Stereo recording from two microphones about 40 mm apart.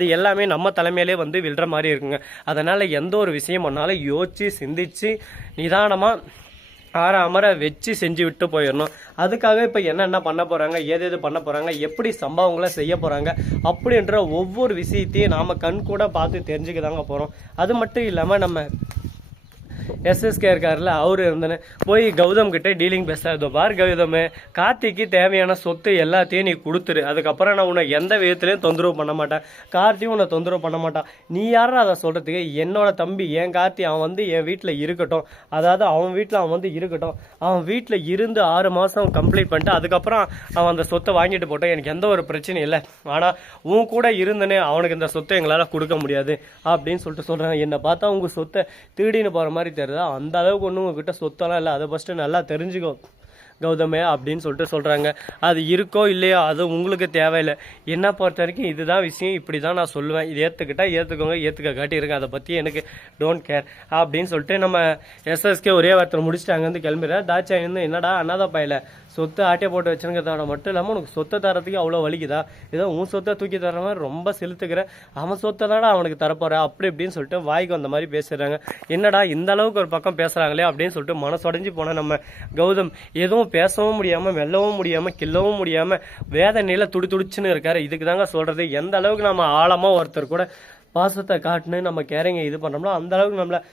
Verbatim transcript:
இது எல்லாமே நம்ம தலைமையிலே வந்து விழுற மாதிரி இருக்குங்க. அதனால் எந்த ஒரு விஷயம் பண்ணாலும் யோசித்து சிந்தித்து நிதானமாக ஆற அமர வச்சு செஞ்சு விட்டு போயிடணும். அதுக்காக இப்போ என்னென்ன பண்ண போகிறாங்க, ஏது எது பண்ண போகிறாங்க, எப்படி சம்பவங்களை செய்ய போகிறாங்க அப்படின்ற ஒவ்வொரு விஷயத்தையும் நாம் கண் கூட பார்த்து தெரிஞ்சுக்க தாங்க போகிறோம். அது மட்டும் இல்லாமல் நம்ம எஸ்எஸ்கே இருக்கார்ல, அவர் இருந்தேன்னு போய் கௌதம் கிட்டே டீலிங் பேசாதோ, பார் கௌதம், கார்த்திக்கு தேவையான சொத்து எல்லாத்தையும் நீ கொடுத்துரு, அதுக்கப்புறம் நான் உன்னை எந்த விதத்துலையும் தொந்தரவு பண்ண மாட்டேன், கார்த்தியும் உன்னை தொந்தரவு பண்ண மாட்டான். நீ யாரும் அதை சொல்கிறதுக்கு? என்னோட தம்பி என் கார்த்தி அவன் வந்து என் வீட்டில் இருக்கட்டும், அதாவது அவன் வீட்டில் அவன் வந்து இருக்கட்டும், அவன் வீட்டில் இருந்து ஆறு மாதம் கம்ப்ளீட் பண்ணிட்டு அதுக்கப்புறம் அவன் அந்த சொத்தை வாங்கிட்டு போட்டான், எனக்கு எந்த ஒரு பிரச்சனையும் இல்லை. ஆனால் உன் கூட இருந்தனே அவனுக்கு இந்த சொத்தை எங்களால் கொடுக்க முடியாது அப்படின்னு சொல்லிட்டு சொல்கிறேன். என்னை பார்த்தா உங்கள் சொத்தை திருடின்னு போகிற மாதிரி தெரியுதா? அந்த அளவுக்கு ஒன்றும் உங்ககிட்ட சொத்தெல்லாம் இல்லை, அதை ஃபஸ்ட்டு நல்லா தெரிஞ்சுக்கோ கௌதமே அப்படின்னு சொல்லிட்டு சொல்கிறாங்க. அது இருக்கோ இல்லையோ அது உங்களுக்கு தேவையில்லை, என்ன பொறுத்த வரைக்கும் இதுதான் விஷயம், இப்படி தான் நான் சொல்லுவேன், இது ஏற்றுக்கிட்டா ஏற்றுக்கோங்க, ஏற்றுக்க காட்டியிருக்கேன், அதை பற்றி எனக்கு டோன்ட் கேர் அப்படின்னு சொல்லிட்டு நம்ம எஸ்எஸ்கே ஒரே வார்த்தை முடிச்சுட்டு அங்கேருந்து கிளம்பிடுறேன். தாச்சா இருந்து என்னடா அண்ணாதா பையில சொத்து ஆட்டையை போட்டு வச்சுருக்கிறதோட மட்டும் இல்லாமல் உனக்கு சொத்தை தரத்துக்கு அவ்வளோ வலிக்குதா, ஏதோ உன் சொத்தை தூக்கி தர மாதிரி ரொம்ப செலுத்துக்கிறேன், அவன் சொத்தை தானடா அவனுக்கு தரப்போகிறேன் அப்படி இப்படின்னு சொல்லிட்டு வாய்க்கு வந்த மாதிரி பேசுகிறாங்க. என்னடா இந்த அளவுக்கு ஒரு பக்கம் பேசுகிறாங்களே அப்படின்னு சொல்லிட்டு மனசொடைஞ்சு போன நம்ம கௌதம் எதுவும் பேசவும் முடியாமல் மெல்லவும் முடியாமல் கில்லவும் முடியாமல் வேதனையில் துடி துடிச்சுன்னு இருக்காரு. இதுக்கு தாங்க சொல்கிறது, எந்த அளவுக்கு நம்ம ஆழமாக ஒருத்தர் கூட பாசத்தை காட்டுன்னு நம்ம கேரிங்க இது பண்ணுறோம்னா அந்த அளவுக்கு நம்மளை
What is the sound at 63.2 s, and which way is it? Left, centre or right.
Speech, left.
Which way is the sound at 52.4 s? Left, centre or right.
Right.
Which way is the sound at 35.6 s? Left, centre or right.
Right.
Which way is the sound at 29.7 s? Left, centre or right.
Left.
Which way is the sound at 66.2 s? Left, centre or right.
Centre.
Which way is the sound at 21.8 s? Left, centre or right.
Left.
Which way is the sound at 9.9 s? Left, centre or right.
Left.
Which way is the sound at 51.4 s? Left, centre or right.
Centre.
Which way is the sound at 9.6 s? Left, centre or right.
Left.